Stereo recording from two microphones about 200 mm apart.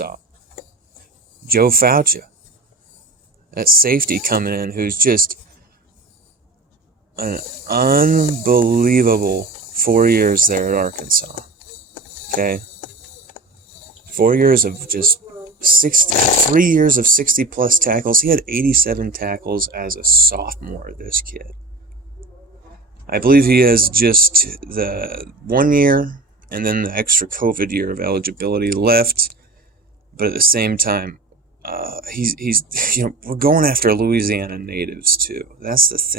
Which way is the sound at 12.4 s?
45° right (ahead or behind).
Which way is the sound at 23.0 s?
45° right (ahead or behind).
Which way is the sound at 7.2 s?
45° right (ahead or behind).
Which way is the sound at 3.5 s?
45° right (ahead or behind).